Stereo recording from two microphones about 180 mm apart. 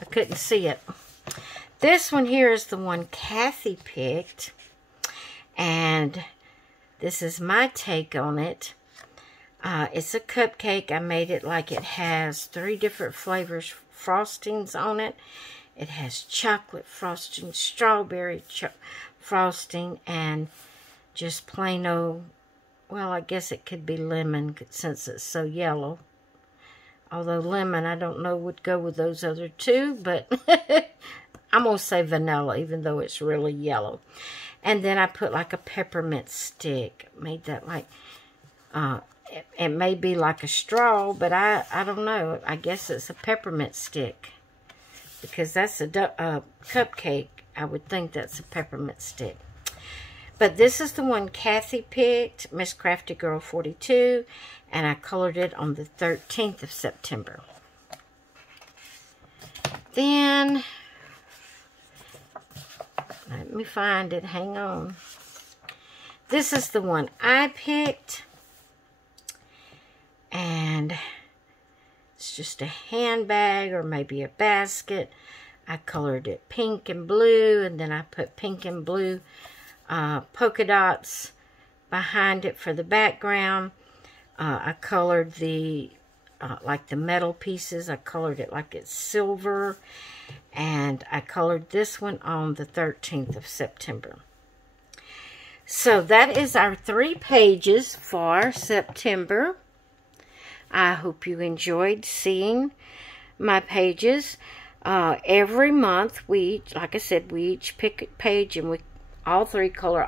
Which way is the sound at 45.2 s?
5° left (ahead or behind).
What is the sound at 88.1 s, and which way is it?
A woman's voice, centre (ahead or behind).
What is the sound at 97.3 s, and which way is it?
A woman's voice, 35° right (ahead or behind).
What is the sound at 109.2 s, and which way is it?
A woman's voice, 10° left (ahead or behind).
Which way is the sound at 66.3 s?
Centre (ahead or behind).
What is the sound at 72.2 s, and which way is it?
Speech, centre (ahead or behind).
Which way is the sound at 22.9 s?
Centre (ahead or behind).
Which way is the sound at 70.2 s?
Centre (ahead or behind).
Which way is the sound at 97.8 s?
15° right (ahead or behind).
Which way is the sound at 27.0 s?
Centre (ahead or behind).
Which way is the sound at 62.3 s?
15° right (ahead or behind).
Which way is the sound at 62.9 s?
5° right (ahead or behind).